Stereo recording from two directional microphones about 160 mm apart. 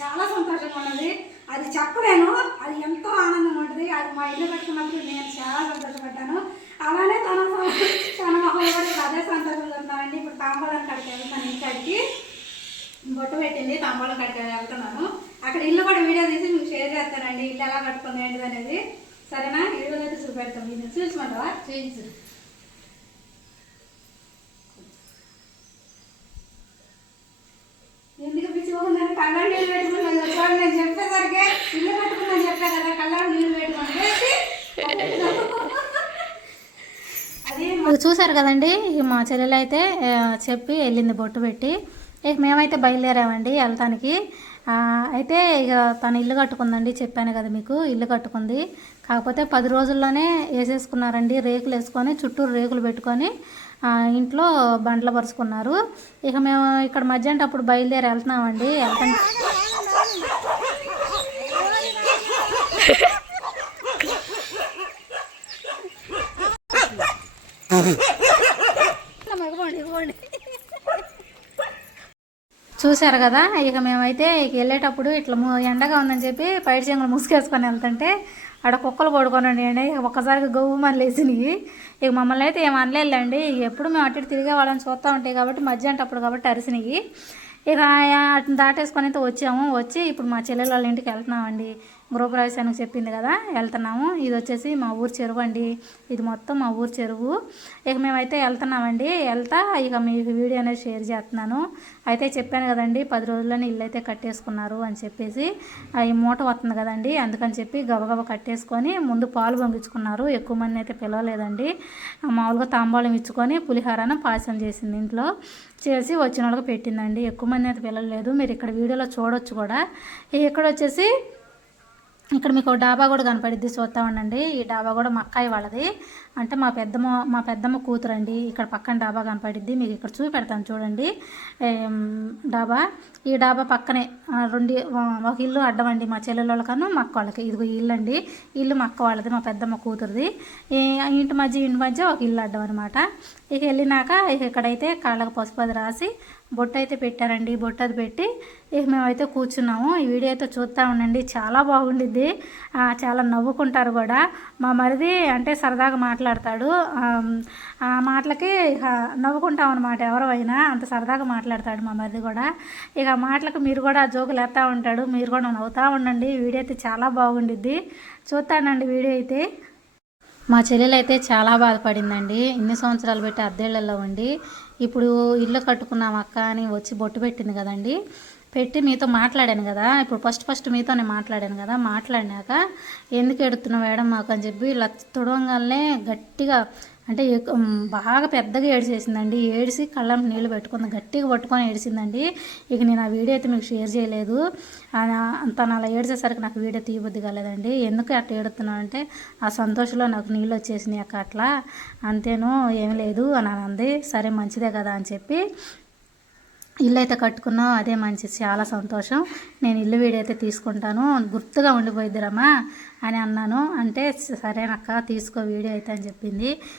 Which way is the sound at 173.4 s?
25° right (ahead or behind).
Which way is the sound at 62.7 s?
5° right (ahead or behind).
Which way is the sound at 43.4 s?
20° right (ahead or behind).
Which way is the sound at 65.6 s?
60° right (ahead or behind).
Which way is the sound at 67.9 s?
45° left (ahead or behind).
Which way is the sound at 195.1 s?
20° right (ahead or behind).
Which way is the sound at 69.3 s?
55° left (ahead or behind).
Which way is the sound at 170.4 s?
25° right (ahead or behind).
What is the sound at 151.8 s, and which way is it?
A woman's voice, 15° right (ahead or behind).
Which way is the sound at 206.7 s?
20° right (ahead or behind).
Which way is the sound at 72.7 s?
20° right (ahead or behind).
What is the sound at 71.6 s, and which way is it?
Bow-wow, 90° left.